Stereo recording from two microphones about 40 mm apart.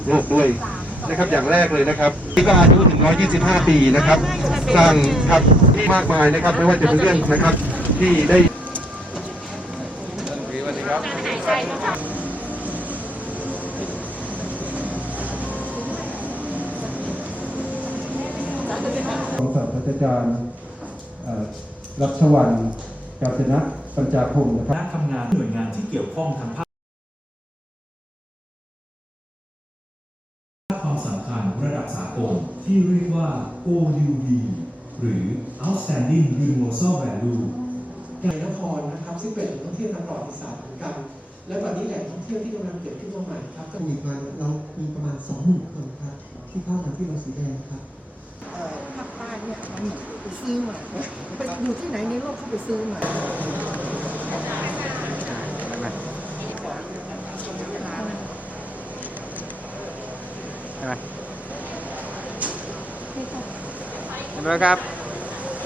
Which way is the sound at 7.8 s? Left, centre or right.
Right.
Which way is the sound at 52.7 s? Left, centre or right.
Right.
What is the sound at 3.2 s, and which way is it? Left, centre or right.
Speech, right.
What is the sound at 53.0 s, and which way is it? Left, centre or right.
Vehicle, right.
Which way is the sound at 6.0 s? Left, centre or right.
Right.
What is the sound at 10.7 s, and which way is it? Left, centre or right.
Vehicle, centre.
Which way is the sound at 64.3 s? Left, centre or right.
Right.